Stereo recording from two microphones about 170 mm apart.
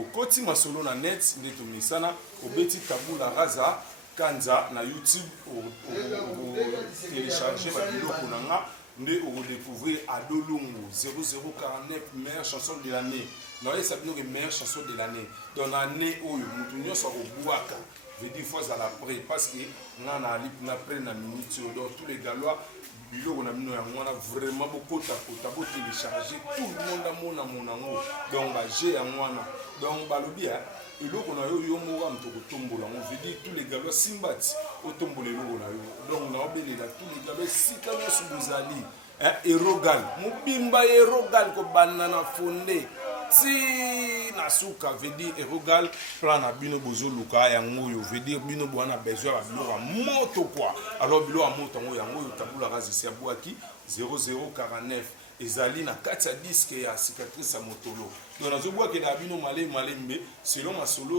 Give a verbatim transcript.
Koti masolo na net ndeto misana obeti tabula raza kanza na YouTube au télécharger ma vidéo kunanga nde au découvrir Adolungu zéro zéro quarante-neuf meilleure chanson de l'année. Non les sabino que meilleure chanson de l'année. Dans l'année où mutunyo so obuaka veut dire fois à l'après parce que na na lip na près na minute donc tous les galois bilo on a mis on a vraiment beaucoup de tabou télécharger tout le monde a mon mon amour donc bah j'ai à moi donc bah le bien et l'eau qu'on a eu yo mo am to tombola on veut dire tous les galois simbati au tombolé l'eau on a eu donc na obélé là tous les galois si quand sur bozali hein erogal mubimba erogal ko banana fondé si nasuka veut dire erogal plan na bino bozo luka yango yo veut dire bino bwana besoin ba bino moto quoi alors bilo a moto ngo yango yo tabula razi sia boaki zéro zéro quarante-neuf ezali na kati ya disque ya cicatrice ya motolo donc nazo boaki na bino malé malembe selon ma solo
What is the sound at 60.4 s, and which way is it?
Speech, 40° right (ahead or behind).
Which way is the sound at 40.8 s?
30° right (ahead or behind).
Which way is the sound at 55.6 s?
30° right (ahead or behind).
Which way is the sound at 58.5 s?
40° right (ahead or behind).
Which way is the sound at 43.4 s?
25° right (ahead or behind).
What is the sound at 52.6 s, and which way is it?
A man's voice, 30° right (ahead or behind).